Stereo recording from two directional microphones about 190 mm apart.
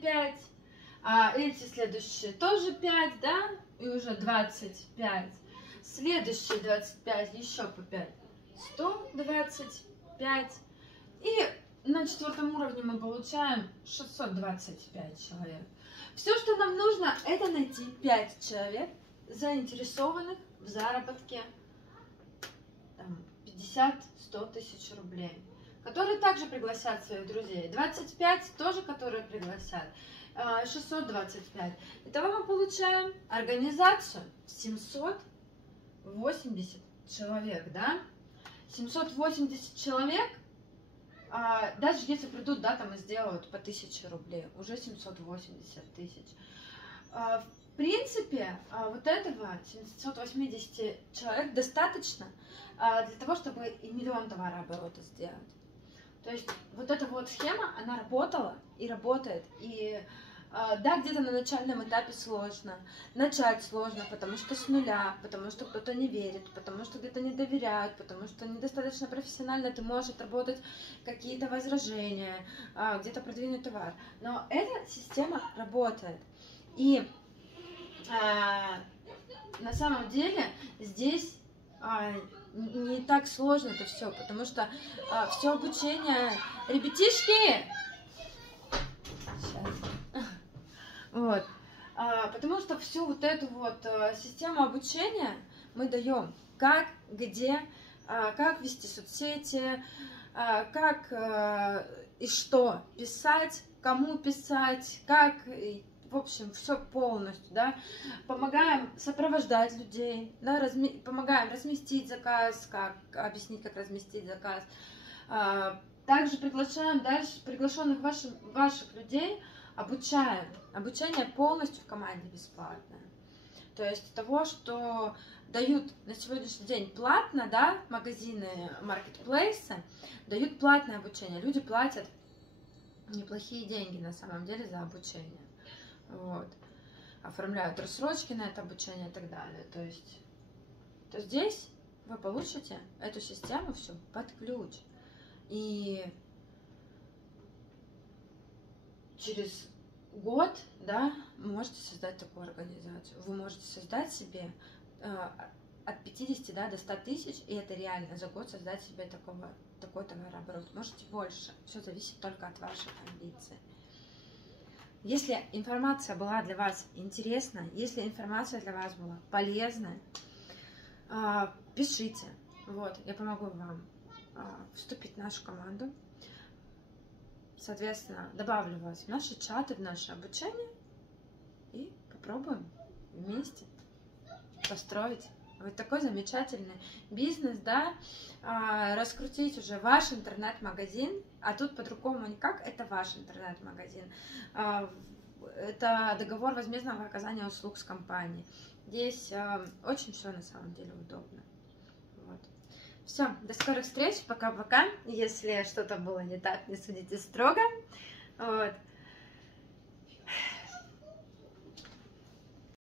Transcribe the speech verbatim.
пять. А эти следующие тоже пять, да? И уже двадцать пять. Следующие двадцать пять, еще по пять. сто двадцать пять. И на четвертом уровне мы получаем шестьсот двадцать пять человек. Все, что нам нужно, это найти пять человек, заинтересованных в заработке пятьдесят-сто тысяч рублей, которые также пригласят своих друзей. двадцать пять тоже, которые пригласят. шестьсот двадцать пять. Итого мы получаем организацию семьсот восемьдесят человек, да? семьсот восемьдесят человек, а, даже если придут, да, там и сделают по тысяче рублей, уже семьсот восемьдесят тысяч. А, в принципе, а, вот этого семьсот восемьдесят человек достаточно а, для того, чтобы и миллион товарооборота сделать. То есть вот эта вот схема, она работала и работает. И да, где-то на начальном этапе сложно, начать сложно, потому что с нуля, потому что кто-то не верит, потому что где-то не доверяют, потому что недостаточно профессионально ты можешь отработать какие-то возражения, где-то продвинуть товар. Но эта система работает. И а, на самом деле здесь а, не так сложно это все, потому что а, все обучение... Ребятишки! Сейчас. Вот. А, потому что всю вот эту вот а, систему обучения мы даем. Как, где, а, как вести соцсети, а, как а, и что писать, кому писать, как... В общем, все полностью, да. Помогаем сопровождать людей, да, разми... помогаем разместить заказ, как объяснить, как разместить заказ. Также приглашаем дальше приглашенных ваших, ваших людей, обучаем. Обучение полностью в команде бесплатное. То есть того, что дают на сегодняшний день платно, да, магазины, маркетплейсы, дают платное обучение. Люди платят неплохие деньги на самом деле за обучение. Вот. Оформляют рассрочки на это обучение и так далее. То есть, то здесь вы получите эту систему всю под ключ. И через год, да, вы можете создать такую организацию. Вы можете создать себе э, от пятидесяти, да, до ста тысяч, и это реально за год создать себе такого, такой товарооборот. Можете больше. Все зависит только от ваших амбиций. Если информация была для вас интересна, если информация для вас была полезна, пишите. Вот, я помогу вам вступить в нашу команду. Соответственно, добавлю вас в наши чаты, в наше обучение и попробуем вместе построить вот такой замечательный бизнес, да, раскрутить уже ваш интернет-магазин, а тут по-другому никак, это ваш интернет-магазин, это договор возмездного оказания услуг с компанией. Здесь очень все на самом деле удобно. Вот. Все, до скорых встреч, пока-пока. Если что-то было не так, не судите строго. Вот.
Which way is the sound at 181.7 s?
15° left (ahead or behind).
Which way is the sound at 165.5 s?
20° left (ahead or behind).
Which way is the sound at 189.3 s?
20° left (ahead or behind).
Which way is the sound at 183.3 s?
20° left (ahead or behind).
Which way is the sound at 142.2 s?
20° left (ahead or behind).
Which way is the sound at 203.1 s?
20° left (ahead or behind).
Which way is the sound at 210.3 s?
15° left (ahead or behind).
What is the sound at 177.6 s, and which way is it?
A woman's voice, 20° left (ahead or behind).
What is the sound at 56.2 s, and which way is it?
Speech, 5° left (ahead or behind).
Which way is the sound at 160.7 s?
25° left (ahead or behind).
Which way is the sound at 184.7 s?
20° left (ahead or behind).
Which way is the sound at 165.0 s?
30° left (ahead or behind).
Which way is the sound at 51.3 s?
25° left (ahead or behind).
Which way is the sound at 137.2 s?
20° left (ahead or behind).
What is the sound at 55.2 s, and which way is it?
Speech, 25° left (ahead or behind).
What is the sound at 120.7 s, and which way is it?
A woman's voice, 25° left (ahead or behind).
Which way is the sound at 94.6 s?
25° left (ahead or behind).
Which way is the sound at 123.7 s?
15° left (ahead or behind).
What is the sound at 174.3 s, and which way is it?
A woman's voice, 20° left (ahead or behind).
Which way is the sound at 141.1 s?
20° left (ahead or behind).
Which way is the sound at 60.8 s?
25° left (ahead or behind).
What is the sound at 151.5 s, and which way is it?
A woman's voice, 25° left (ahead or behind).